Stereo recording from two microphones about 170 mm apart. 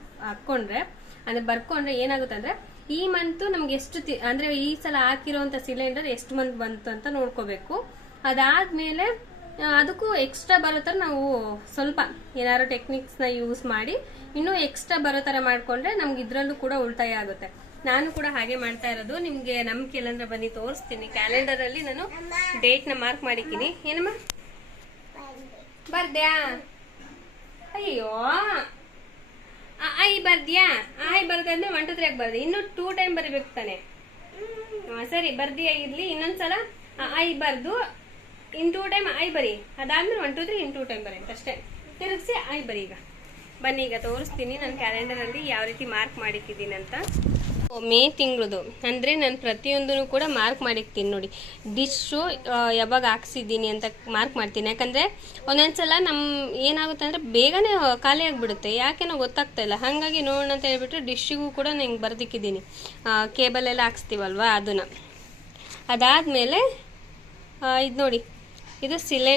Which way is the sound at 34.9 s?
10° right (ahead or behind).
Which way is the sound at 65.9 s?
5° right (ahead or behind).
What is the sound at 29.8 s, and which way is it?
A woman's voice, centre (ahead or behind).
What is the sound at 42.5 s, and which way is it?
A woman's voice, 15° right (ahead or behind).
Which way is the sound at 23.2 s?
15° right (ahead or behind).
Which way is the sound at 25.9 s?
5° left (ahead or behind).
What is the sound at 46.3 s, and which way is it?
A woman's voice, centre (ahead or behind).